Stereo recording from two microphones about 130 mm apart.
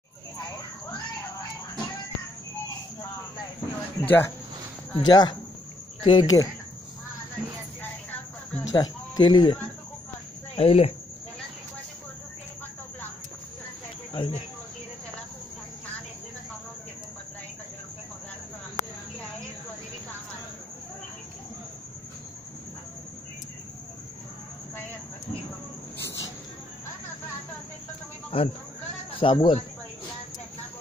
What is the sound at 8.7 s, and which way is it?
Speech, 30° left (ahead or behind).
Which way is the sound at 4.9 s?
35° left (ahead or behind).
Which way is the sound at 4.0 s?
15° left (ahead or behind).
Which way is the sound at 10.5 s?
50° left (ahead or behind).